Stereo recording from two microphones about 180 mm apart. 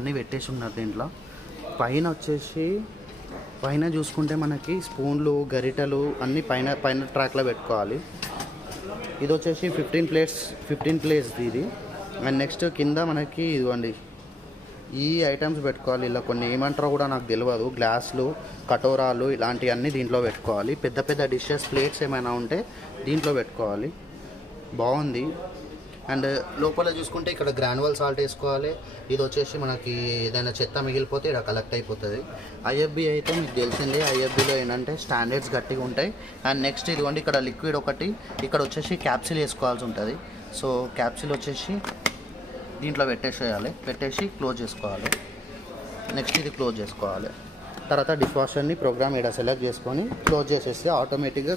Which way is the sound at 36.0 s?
5° right (ahead or behind).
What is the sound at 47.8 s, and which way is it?
Speech, 10° right (ahead or behind).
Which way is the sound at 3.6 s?
Centre (ahead or behind).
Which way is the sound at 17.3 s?
10° left (ahead or behind).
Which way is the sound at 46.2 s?
5° left (ahead or behind).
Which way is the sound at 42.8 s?
10° left (ahead or behind).